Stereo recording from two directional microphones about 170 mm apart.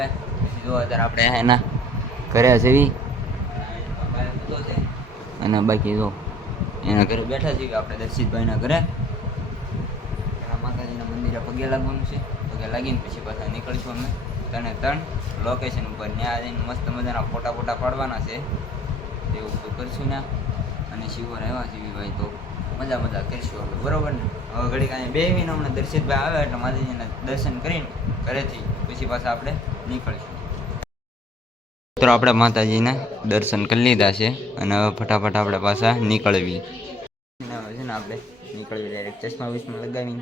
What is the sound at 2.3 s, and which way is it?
Speech, 15° right (ahead or behind).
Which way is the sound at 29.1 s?
Centre (ahead or behind).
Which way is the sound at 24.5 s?
Centre (ahead or behind).